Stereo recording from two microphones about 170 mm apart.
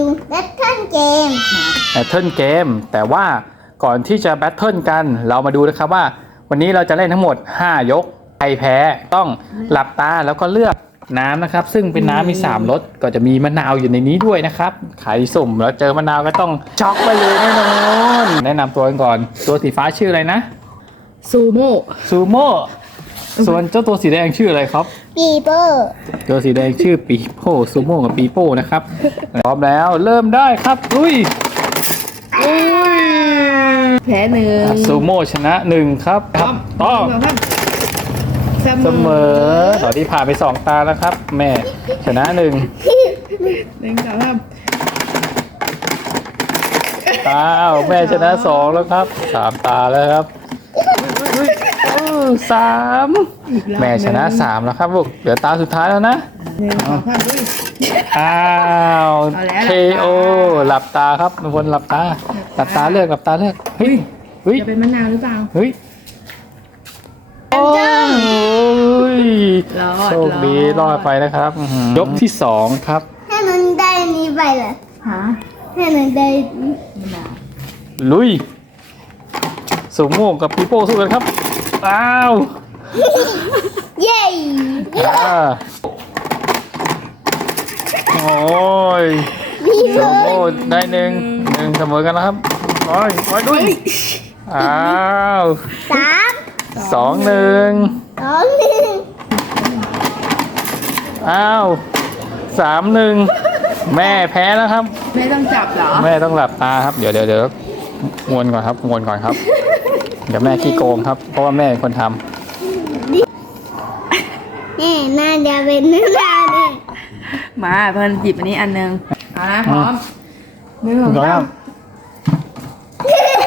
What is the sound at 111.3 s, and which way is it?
Speech, 15° right (ahead or behind).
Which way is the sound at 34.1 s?
45° right (ahead or behind).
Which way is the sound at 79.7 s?
5° right (ahead or behind).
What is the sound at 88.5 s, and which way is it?
Speech, 5° right (ahead or behind).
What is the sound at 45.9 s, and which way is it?
Typewriter, 15° right (ahead or behind).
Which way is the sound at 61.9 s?
Centre (ahead or behind).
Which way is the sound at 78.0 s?
5° right (ahead or behind).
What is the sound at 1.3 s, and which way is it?
Speech, centre (ahead or behind).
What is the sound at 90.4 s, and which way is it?
Speech, centre (ahead or behind).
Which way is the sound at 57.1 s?
50° right (ahead or behind).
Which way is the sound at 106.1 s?
5° right (ahead or behind).